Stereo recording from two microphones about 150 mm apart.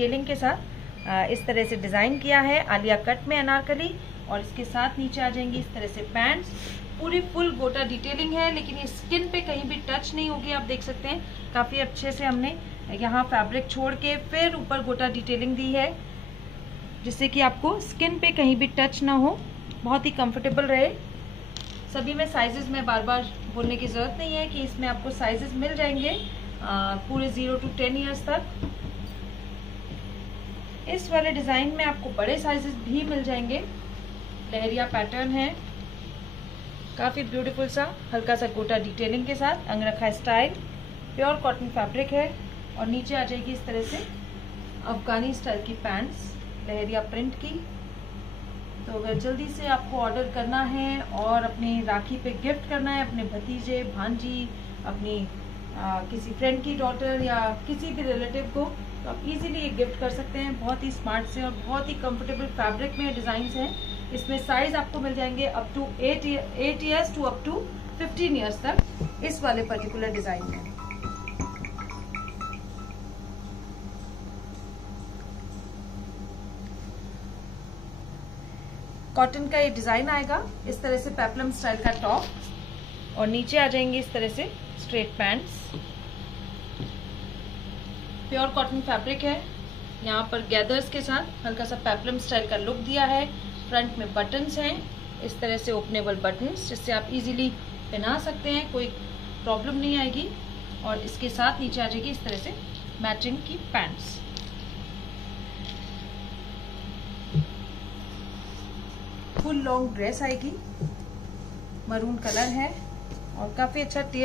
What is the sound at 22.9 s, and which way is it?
A woman's voice, 20° right (ahead or behind).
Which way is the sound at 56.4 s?
20° right (ahead or behind).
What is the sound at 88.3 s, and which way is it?
A woman's voice, 10° right (ahead or behind).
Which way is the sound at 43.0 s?
15° right (ahead or behind).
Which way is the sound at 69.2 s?
15° left (ahead or behind).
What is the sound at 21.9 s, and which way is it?
A woman's voice, 15° right (ahead or behind).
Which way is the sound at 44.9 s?
20° right (ahead or behind).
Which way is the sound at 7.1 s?
10° right (ahead or behind).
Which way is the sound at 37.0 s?
20° right (ahead or behind).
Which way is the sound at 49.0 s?
15° right (ahead or behind).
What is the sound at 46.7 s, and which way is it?
A woman's voice, 15° right (ahead or behind).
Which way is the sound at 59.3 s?
15° right (ahead or behind).